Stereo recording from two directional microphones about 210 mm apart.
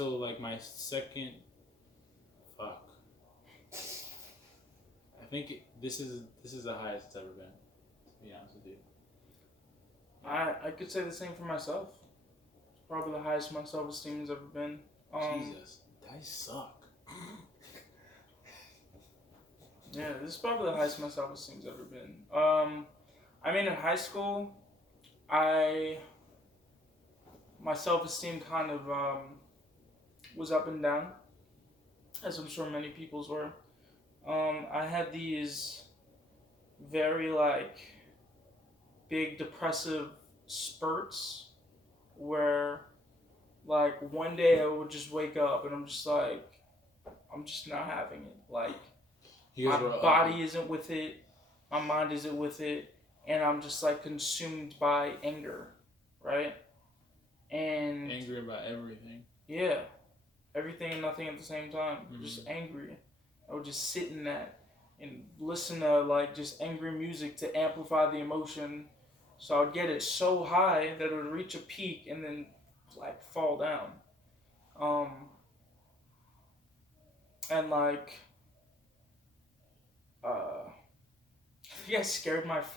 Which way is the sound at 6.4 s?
15° left (ahead or behind).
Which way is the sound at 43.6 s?
Centre (ahead or behind).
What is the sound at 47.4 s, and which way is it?
Speech, centre (ahead or behind).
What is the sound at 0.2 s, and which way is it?
Speech, 20° left (ahead or behind).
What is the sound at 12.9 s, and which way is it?
Speech, centre (ahead or behind).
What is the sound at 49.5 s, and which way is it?
Speech, 15° left (ahead or behind).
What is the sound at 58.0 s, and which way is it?
Speech, 20° left (ahead or behind).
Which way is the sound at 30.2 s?
Centre (ahead or behind).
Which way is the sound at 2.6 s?
20° left (ahead or behind).